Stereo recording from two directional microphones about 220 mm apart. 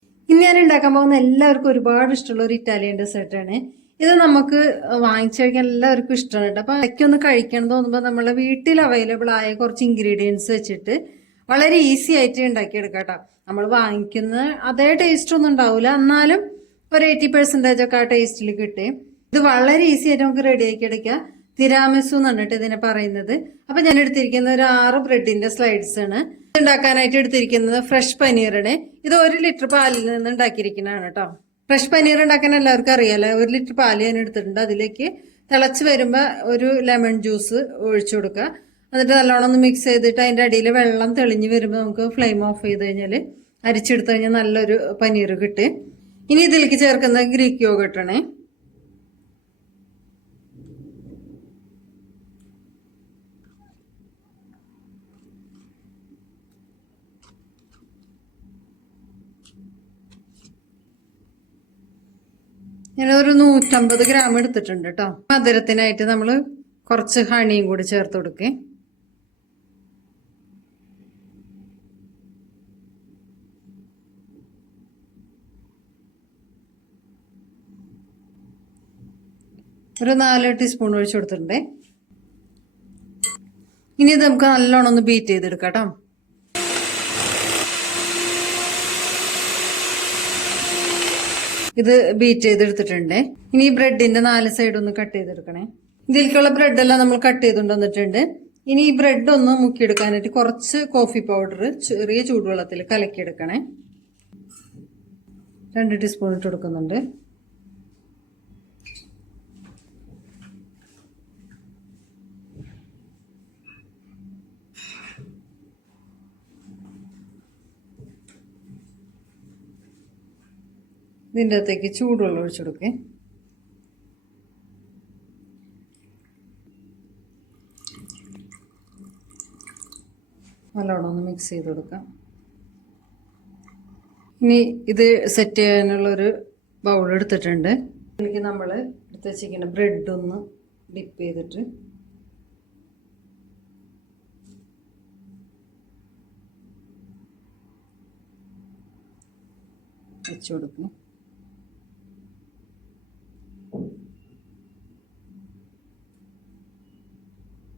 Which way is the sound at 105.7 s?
35° right (ahead or behind).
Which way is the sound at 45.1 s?
40° right (ahead or behind).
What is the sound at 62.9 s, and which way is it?
A woman's voice, 45° right (ahead or behind).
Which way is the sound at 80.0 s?
35° right (ahead or behind).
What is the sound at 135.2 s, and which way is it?
A woman's voice, 40° right (ahead or behind).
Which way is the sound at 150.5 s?
55° right (ahead or behind).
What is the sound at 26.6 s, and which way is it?
A woman's voice, 35° right (ahead or behind).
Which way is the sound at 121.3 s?
35° right (ahead or behind).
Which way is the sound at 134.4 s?
45° right (ahead or behind).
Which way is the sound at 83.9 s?
40° right (ahead or behind).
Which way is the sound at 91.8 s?
45° right (ahead or behind).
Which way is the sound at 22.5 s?
55° right (ahead or behind).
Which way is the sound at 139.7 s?
50° right (ahead or behind).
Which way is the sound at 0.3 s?
50° right (ahead or behind).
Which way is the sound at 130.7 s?
45° right (ahead or behind).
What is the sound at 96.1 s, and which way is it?
Speech, 40° right (ahead or behind).